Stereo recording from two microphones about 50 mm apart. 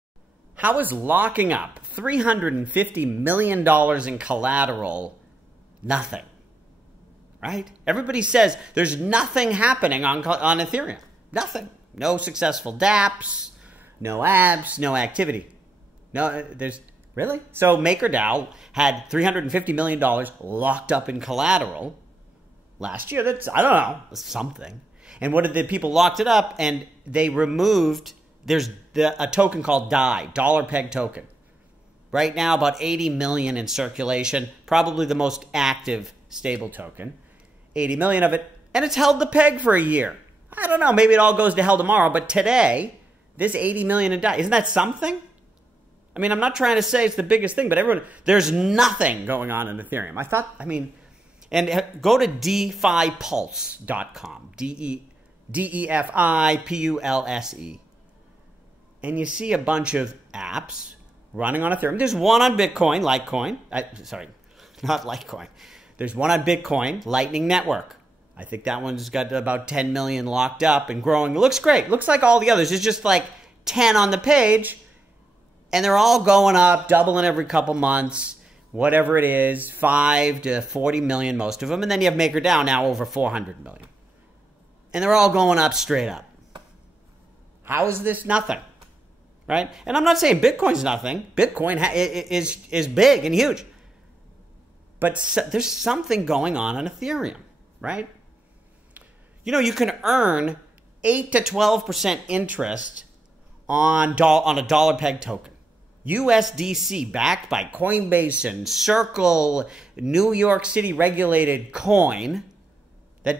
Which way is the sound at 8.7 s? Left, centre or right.
Right.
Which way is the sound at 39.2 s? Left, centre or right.
Right.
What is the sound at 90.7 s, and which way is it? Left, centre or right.
Speech, centre.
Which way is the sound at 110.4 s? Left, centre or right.
Right.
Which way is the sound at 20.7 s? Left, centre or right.
Right.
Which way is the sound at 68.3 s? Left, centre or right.
Right.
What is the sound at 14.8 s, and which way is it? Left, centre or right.
A man's voice, right.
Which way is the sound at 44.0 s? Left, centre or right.
Centre.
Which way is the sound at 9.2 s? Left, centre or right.
Centre.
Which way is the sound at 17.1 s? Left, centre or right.
Right.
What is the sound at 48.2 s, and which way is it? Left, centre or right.
Speech, centre.